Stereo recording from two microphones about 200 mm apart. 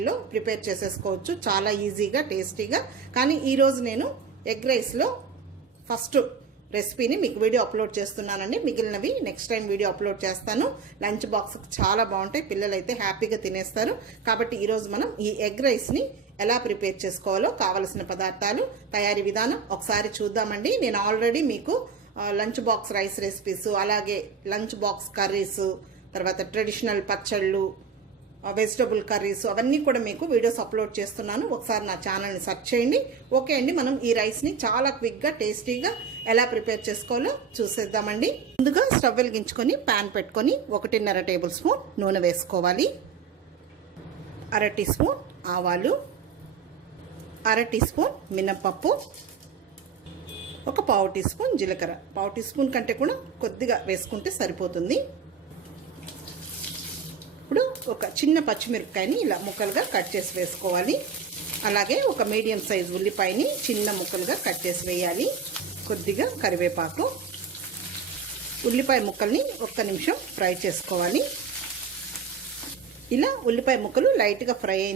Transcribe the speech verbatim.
లో ప్రిపేర్ చేసేసుకోవచ్చు చాలా ఈజీగా టేస్టీగా. కానీ ఈరోజు నేను ఎగ్ రైస్లో ఫస్ట్ రెసిపీని మీకు వీడియో అప్లోడ్ చేస్తున్నానండి. మిగిలినవి నెక్స్ట్ టైం వీడియో అప్లోడ్ చేస్తాను. లంచ్ బాక్స్కి చాలా బాగుంటాయి, పిల్లలు అయితే హ్యాపీగా తినేస్తారు. కాబట్టి ఈరోజు మనం ఈ ఎగ్ రైస్ని ఎలా ప్రిపేర్ చేసుకోవాలో కావలసిన పదార్థాలు, తయారీ విధానం ఒకసారి చూద్దామండి. నేను ఆల్రెడీ మీకు లంచ్ బాక్స్ రైస్ రెసిపీస్, అలాగే లంచ్ బాక్స్ కర్రీస్, తర్వాత ట్రెడిషనల్ పచ్చళ్ళు, వెజిటబుల్ కర్రీస్ అవన్నీ కూడా మీకు వీడియోస్ అప్లోడ్ చేస్తున్నాను. ఒకసారి నా ఛానల్ని సెర్చ్ చేయండి. ఓకే అండి, మనం ఈ రైస్ని చాలా క్విక్గా టేస్టీగా ఎలా ప్రిపేర్ చేసుకోవాలో చూసేద్దామండి. ముందుగా స్టవ్ వెలిగించుకొని ప్యాన్ పెట్టుకొని ఒకటిన్నర టేబుల్ స్పూన్ నూనె వేసుకోవాలి. అర టీ స్పూన్ ఆవాలు, అర టీ స్పూన్ మినప్పప్పు, ఒక పావు టీ స్పూన్ జీలకర్ర. పావు టీ స్పూన్ కంటే కూడా కొద్దిగా వేసుకుంటే సరిపోతుంది. ఇప్పుడు ఒక చిన్న పచ్చిమిరపకాయని ఇలా ముక్కలుగా కట్ చేసి వేసుకోవాలి. అలాగే ఒక మీడియం సైజ్ ఉల్లిపాయని చిన్న ముక్కలుగా కట్ చేసి వేయాలి. కొద్దిగా కరివేపాకు. ఉల్లిపాయ ముక్కల్ని ఒక్క నిమిషం ఫ్రై చేసుకోవాలి. ఇలా ఉల్లిపాయ ముక్కలు లైట్గా ఫ్రై అయిన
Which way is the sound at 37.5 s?
45° right (ahead or behind).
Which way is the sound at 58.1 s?
45° right (ahead or behind).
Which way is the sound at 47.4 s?
45° right (ahead or behind).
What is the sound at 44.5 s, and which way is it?
Speech, 45° right (ahead or behind).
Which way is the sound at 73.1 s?
45° right (ahead or behind).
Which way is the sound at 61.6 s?
45° right (ahead or behind).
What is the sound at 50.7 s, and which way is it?
Speech, 40° right (ahead or behind).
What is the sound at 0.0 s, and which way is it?
A woman's voice, 45° right (ahead or behind).